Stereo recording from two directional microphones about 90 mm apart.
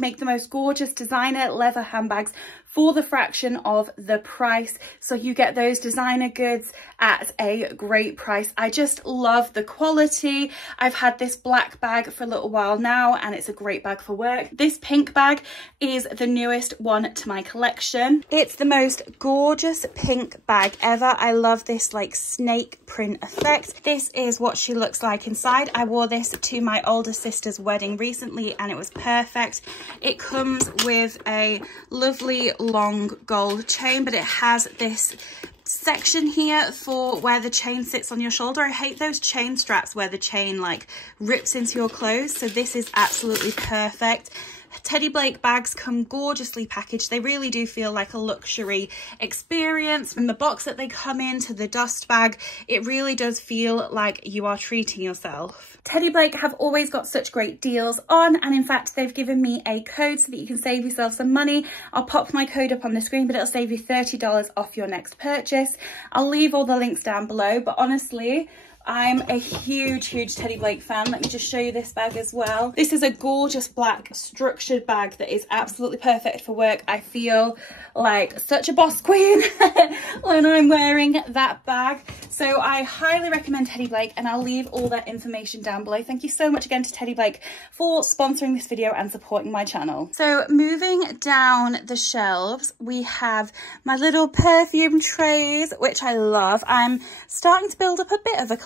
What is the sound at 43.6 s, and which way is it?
Speech, 35° left (ahead or behind).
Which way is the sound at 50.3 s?
15° left (ahead or behind).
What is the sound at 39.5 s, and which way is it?
Speech, 25° left (ahead or behind).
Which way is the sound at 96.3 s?
20° left (ahead or behind).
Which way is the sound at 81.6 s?
20° right (ahead or behind).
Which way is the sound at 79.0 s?
20° right (ahead or behind).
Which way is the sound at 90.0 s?
30° left (ahead or behind).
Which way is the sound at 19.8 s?
30° left (ahead or behind).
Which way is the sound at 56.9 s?
35° right (ahead or behind).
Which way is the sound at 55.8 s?
25° right (ahead or behind).